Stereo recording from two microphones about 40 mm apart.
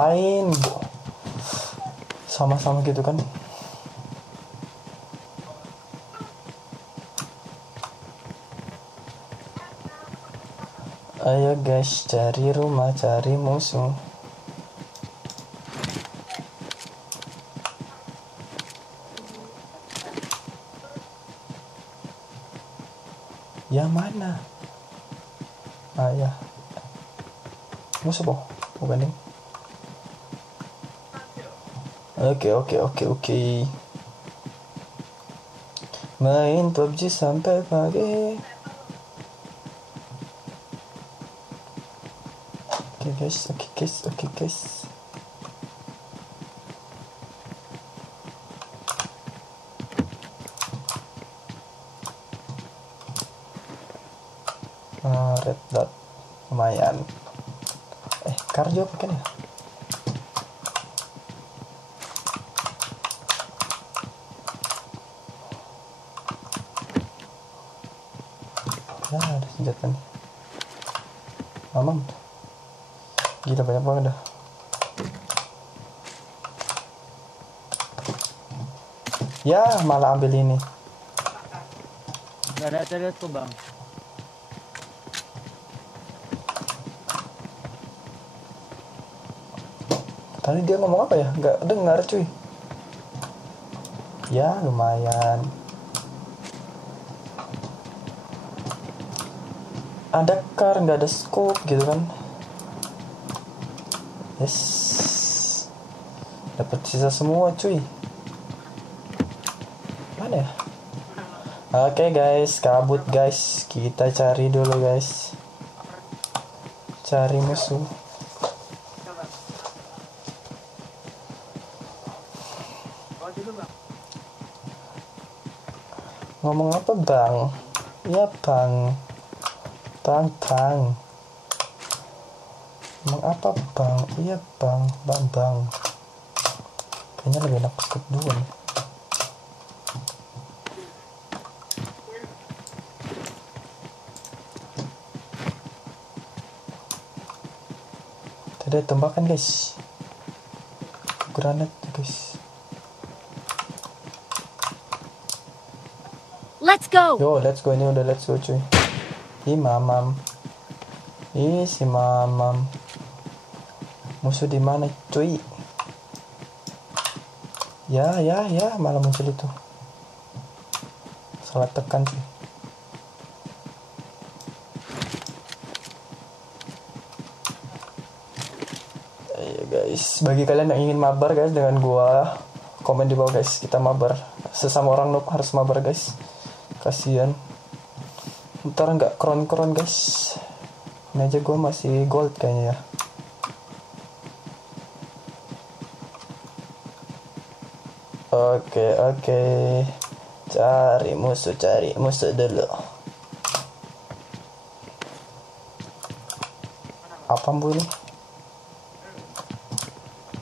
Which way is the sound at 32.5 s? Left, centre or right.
Left.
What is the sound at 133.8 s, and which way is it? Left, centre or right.
Speech, left.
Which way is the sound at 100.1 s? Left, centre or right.
Left.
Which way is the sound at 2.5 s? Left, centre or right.
Left.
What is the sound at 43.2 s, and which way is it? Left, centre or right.
Speech, left.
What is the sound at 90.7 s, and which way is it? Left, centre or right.
Speech, left.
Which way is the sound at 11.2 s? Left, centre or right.
Left.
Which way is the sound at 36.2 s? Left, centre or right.
Left.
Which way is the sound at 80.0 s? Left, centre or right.
Left.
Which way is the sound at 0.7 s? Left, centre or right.
Centre.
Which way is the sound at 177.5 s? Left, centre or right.
Centre.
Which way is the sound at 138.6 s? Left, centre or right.
Right.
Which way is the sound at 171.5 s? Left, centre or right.
Left.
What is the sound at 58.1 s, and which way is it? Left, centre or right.
Typing, centre.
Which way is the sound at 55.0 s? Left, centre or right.
Centre.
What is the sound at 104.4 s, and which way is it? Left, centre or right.
Speech, left.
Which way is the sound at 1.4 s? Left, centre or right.
Left.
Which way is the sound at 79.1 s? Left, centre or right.
Centre.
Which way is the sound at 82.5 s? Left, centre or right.
Centre.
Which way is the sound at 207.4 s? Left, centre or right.
Left.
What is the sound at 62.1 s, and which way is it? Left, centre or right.
Typing, right.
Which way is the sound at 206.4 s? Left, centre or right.
Right.